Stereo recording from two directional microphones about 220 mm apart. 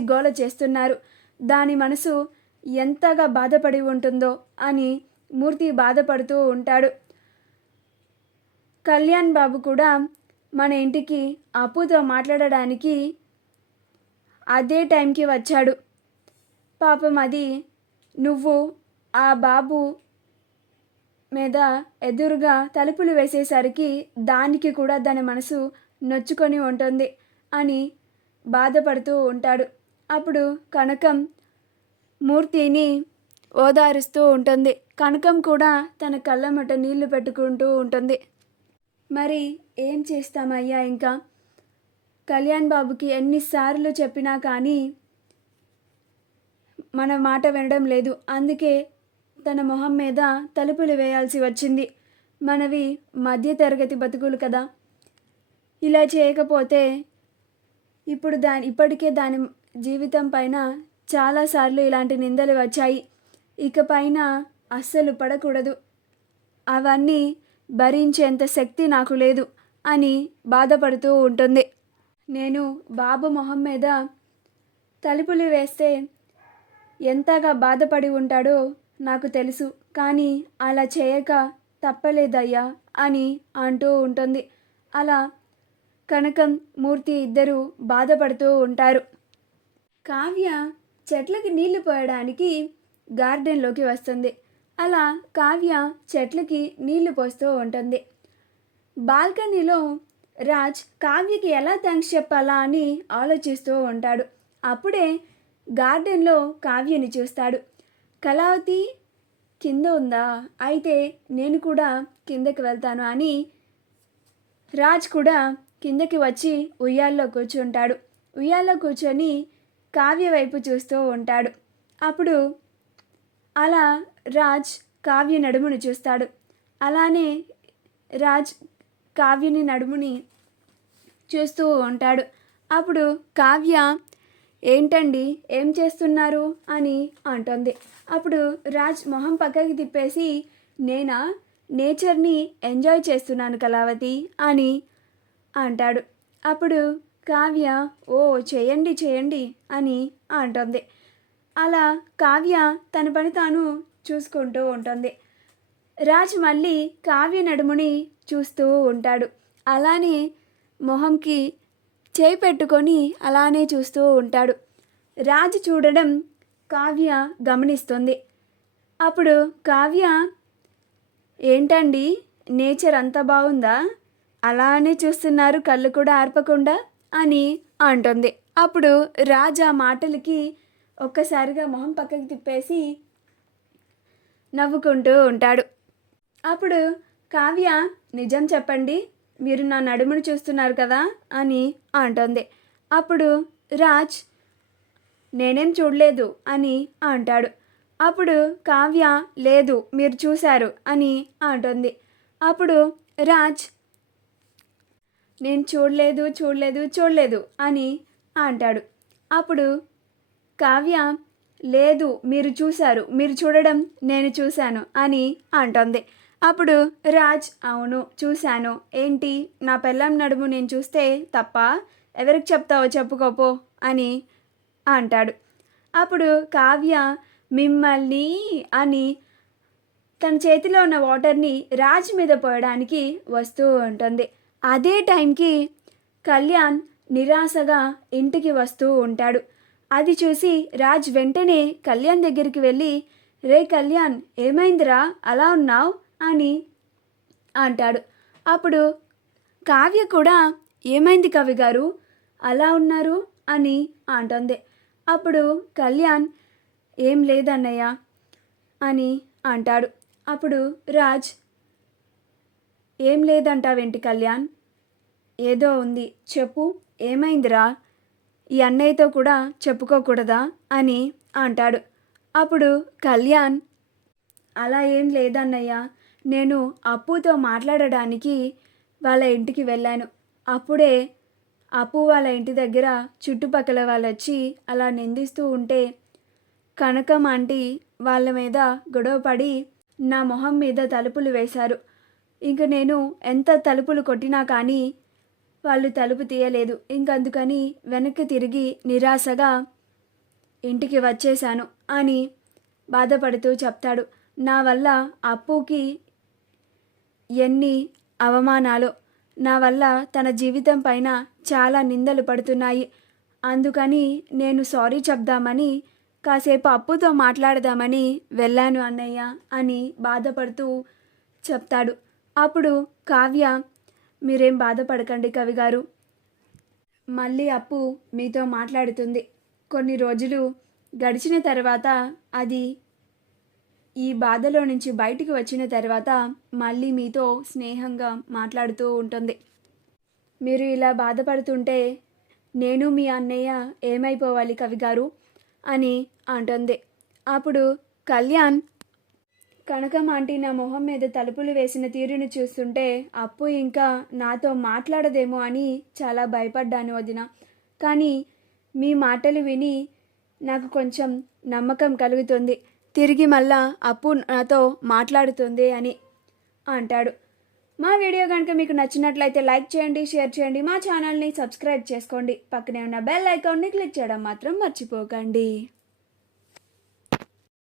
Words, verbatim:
గోల చేస్తున్నారు. దాని మనసు ఎంతగా బాధపడి ఉంటుందో అని మూర్తి బాధపడుతూ ఉంటాడు. కళ్యాణ్ బాబు కూడా మన ఇంటికి అప్పుతో మాట్లాడడానికి అదే టైంకి వచ్చాడు. పాపం అది నువ్వు ఆ బాబు మీద ఎదురుగా తలుపులు వేసేసరికి దానికి కూడా దాని మనసు నొచ్చుకొని ఉంటుంది అని బాధపడుతూ ఉంటాడు. అప్పుడు కనకం మూర్తిని ఓదారుస్తూ ఉంటుంది. కనకం కూడా తన కళ్ళమట నీళ్లు పెట్టుకుంటూ ఉంటుంది. మరి ఏం చేస్తామయ్యా, ఇంకా కళ్యాణ్ బాబుకి ఎన్నిసార్లు చెప్పినా కానీ మన మాట వినడం లేదు. అందుకే తన మొహం మీద తలుపులు వేయాల్సి వచ్చింది. మనవి మధ్యతరగతి బతుకులు కదా. ఇలా చేయకపోతే ఇప్పుడు దాని ఇప్పటికే దాని జీవితం పైన చాలాసార్లు ఇలాంటి నిందలు వచ్చాయి. ఇక పైన అస్సలు పడకూడదు. అవన్నీ భరించేంత శక్తి నాకు లేదు అని బాధపడుతూ ఉంటుంది. నేను బాబు మొహం మీద తలుపులు వేస్తే ఎంతగా బాధపడి ఉంటాడో నాకు తెలుసు. కానీ అలా చేయక తప్పలేదయ్యా అని అంటూ ఉంటుంది. అలా కనకం మూర్తి ఇద్దరు బాధపడుతూ ఉంటారు. కావ్య చెట్లకి నీళ్లు పోయడానికి గార్డెన్లోకి వస్తుంది. అలా కావ్య చెట్లకి నీళ్లు పోస్తూ ఉంటుంది. బాల్కనీలో రాజ్ కావ్యకి ఎలా థ్యాంక్స్ చెప్పాలా అని ఆలోచిస్తూ ఉంటాడు. అప్పుడే గార్డెన్లో కావ్యని చూస్తాడు. కళావతి కింద ఉందా, అయితే నేను కూడా కిందకి వెళ్తాను అని రాజ్ కూడా కిందకి వచ్చి ఉయ్యాల్లో కూర్చుంటాడు. ఉయ్యాల్లో కూర్చొని కావ్య వైపు చూస్తూ ఉంటాడు. అప్పుడు అలా రాజ్ కావ్య నడుముని చూస్తాడు. అలానే రాజ్ కావ్యని నడుముని చూస్తూ ఉంటాడు. అప్పుడు కావ్య ఏంటండి ఏం చేస్తున్నారు అని అంటుంది. అప్పుడు రాజ్ మొహం పక్కకి తిప్పేసి నేనా నేచర్ని ఎంజాయ్ చేస్తున్నాను కళావతి అని అంటాడు. అప్పుడు కావ్య ఓ చేయండి చేయండి అని అంటుంది. అలా కావ్య తన పని తాను చూసుకుంటూ ఉంటుంది. రాజ్ మళ్ళీ కావ్య నడుముని చూస్తూ ఉంటాడు. అలానే మొహంకి చేయి పెట్టుకొని అలానే చూస్తూ ఉంటాడు. రాజ్ చూడడం కావ్య గమనిస్తుంది. అప్పుడు కావ్య ఏంటండి నేచర్ అంత బాగుందా, అలానే చూస్తున్నారు కళ్ళు కూడా ఆర్పకుండా అని అంటుంది. అప్పుడు రాజ్ ఆ మాటలకి ఒక్కసారిగా మొహం పక్కకి తిప్పేసి నవ్వుకుంటూ ఉంటాడు. అప్పుడు కావ్య నిజం చెప్పండి, మీరు నా నడుమును చూస్తున్నారు కదా అని అంటుంది. అప్పుడు రాజ్ నేనేం చూడలేదు అని అంటాడు. అప్పుడు కావ్య లేదు మీరు చూశారు అని అంటుంది. అప్పుడు రాజ్ నేను చూడలేదు చూడలేదు చూడలేదు అని అంటాడు. అప్పుడు కావ్య లేదు మీరు చూశారు, మీరు చూడడం నేను చూశాను అని అంటుంది. అప్పుడు రాజ్ అవును చూశాను, ఏంటి నా పెళ్ళాం నడుము నేను చూస్తే తప్ప, ఎవరికి చెప్తావో చెప్పుకోపో అని అంటాడు. అప్పుడు కావ్య మిమ్మల్ని అని తన చేతిలో ఉన్న వాటర్ని రాజ్ మీద పోయడానికి వస్తూ ఉంటుంది. అదే టైంకి కళ్యాణ్ నిరాశగా ఇంటికి వస్తూ ఉంటాడు. అది చూసి రాజ్ వెంటనే కళ్యాణ్ దగ్గరికి వెళ్ళి రే కళ్యాణ్ ఏమైందిరా అలా ఉన్నావు అని అంటాడు. అప్పుడు కావ్య కూడా ఏమైంది కవి గారు అలా ఉన్నారు అని అంటుంది. అప్పుడు కళ్యాణ్ ఏం లేదన్నయ్య అని అంటాడు. అప్పుడు రాజ్ ఏం లేదంటావేంటి కళ్యాణ్, ఏదో ఉంది చెప్పు ఏమైందిరా, ఈ అన్నయ్యతో కూడా చెప్పుకోకూడదా అని అంటాడు. అప్పుడు కళ్యాణ్ అలా ఏం లేదన్నయ్య, నేను అప్పుతో మాట్లాడడానికి వాళ్ళ ఇంటికి వెళ్ళాను. అప్పుడే అప్పు వాళ్ళ ఇంటి దగ్గర చుట్టుపక్కల వాళ్ళు వచ్చి అలా నిందిస్తూ ఉంటే కనకం ఆంటీ వాళ్ళ మీద గొడవపడి నా మొహం మీద తలుపులు వేశారు. ఇంక నేను ఎంత తలుపులు కొట్టినా కానీ వాళ్ళు తలుపు తీయలేదు. ఇంకందుకని వెనక్కి తిరిగి నిరాశగా ఇంటికి వచ్చేశాను అని బాధపడుతూ చెప్తాడు. నా వల్ల అప్పుకి ఎన్ని అవమానాలు, నా వల్ల తన జీవితం పైన చాలా నిందలు పడుతున్నాయి. అందుకని నేను సారీ చెప్దామని కాసేపు అప్పుతో మాట్లాడదామని వెళ్ళాను అన్నయ్య అని బాధపడుతూ చెప్తాడు. అప్పుడు కావ్య మీరేం బాధపడకండి కవి గారు, మళ్ళీ అప్పు మీతో మాట్లాడుతుంది. కొన్ని రోజులు గడిచిన తర్వాత అది ఈ బాధలో నుంచి బయటికి వచ్చిన తర్వాత మళ్ళీ మీతో స్నేహంగా మాట్లాడుతూ ఉంటుంది. మీరు ఇలా బాధపడుతుంటే నేను మీ అన్నయ్య ఏమైపోవాలి కవి గారు అని అంటుంది. అప్పుడు కళ్యాణ్ కనకం ఆంటీ నా మొహం మీద తలుపులు వేసిన తీరును చూస్తుంటే అప్పు ఇంకా నాతో మాట్లాడదేమో అని చాలా భయపడ్డాను వదిన. కానీ మీ మాటలు విని నాకు కొంచెం నమ్మకం కలుగుతుంది, తిరిగి మళ్ళా అప్పు నాతో మాట్లాడుతుంది అని అంటాడు. మా వీడియో కనుక మీకు నచ్చినట్లయితే లైక్ చేయండి, షేర్ చేయండి, మా ఛానల్ని సబ్స్క్రైబ్ చేసుకోండి. పక్కనే ఉన్న బెల్ ఐకాన్ని క్లిక్ చేయడం మాత్రం మర్చిపోకండి.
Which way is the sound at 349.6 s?
35° right (ahead or behind).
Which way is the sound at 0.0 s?
45° right (ahead or behind).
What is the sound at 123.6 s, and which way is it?
A woman's voice, 50° right (ahead or behind).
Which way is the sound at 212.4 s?
45° right (ahead or behind).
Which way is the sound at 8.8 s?
45° right (ahead or behind).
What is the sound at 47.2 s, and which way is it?
A woman's voice, 50° right (ahead or behind).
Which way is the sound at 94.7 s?
50° right (ahead or behind).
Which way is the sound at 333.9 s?
45° right (ahead or behind).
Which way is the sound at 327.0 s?
40° right (ahead or behind).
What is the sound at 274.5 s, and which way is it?
A woman's voice, 45° right (ahead or behind).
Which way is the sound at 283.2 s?
45° right (ahead or behind).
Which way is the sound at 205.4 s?
50° right (ahead or behind).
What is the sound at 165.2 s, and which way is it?
A woman's voice, 50° right (ahead or behind).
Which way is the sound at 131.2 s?
45° right (ahead or behind).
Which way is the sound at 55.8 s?
50° right (ahead or behind).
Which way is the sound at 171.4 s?
50° right (ahead or behind).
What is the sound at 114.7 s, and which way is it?
A woman's voice, 45° right (ahead or behind).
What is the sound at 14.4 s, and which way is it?
Speech, 45° right (ahead or behind).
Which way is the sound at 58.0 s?
45° right (ahead or behind).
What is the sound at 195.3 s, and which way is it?
Speech, 50° right (ahead or behind).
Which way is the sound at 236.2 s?
50° right (ahead or behind).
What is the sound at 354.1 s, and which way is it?
A woman's voice, 40° right (ahead or behind).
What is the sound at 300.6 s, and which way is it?
A woman's voice, 50° right (ahead or behind).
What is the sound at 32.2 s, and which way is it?
A woman's voice, 50° right (ahead or behind).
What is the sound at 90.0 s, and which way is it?
A woman's voice, 45° right (ahead or behind).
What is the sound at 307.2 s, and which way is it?
A woman's voice, 50° right (ahead or behind).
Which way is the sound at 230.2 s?
45° right (ahead or behind).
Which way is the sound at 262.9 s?
50° right (ahead or behind).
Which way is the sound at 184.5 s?
45° right (ahead or behind).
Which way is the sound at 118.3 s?
50° right (ahead or behind).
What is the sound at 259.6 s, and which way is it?
Speech, 45° right (ahead or behind).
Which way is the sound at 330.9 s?
45° right (ahead or behind).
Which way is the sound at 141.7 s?
45° right (ahead or behind).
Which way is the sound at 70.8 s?
45° right (ahead or behind).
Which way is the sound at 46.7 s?
45° right (ahead or behind).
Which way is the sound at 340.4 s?
40° right (ahead or behind).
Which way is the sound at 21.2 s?
45° right (ahead or behind).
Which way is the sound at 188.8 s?
45° right (ahead or behind).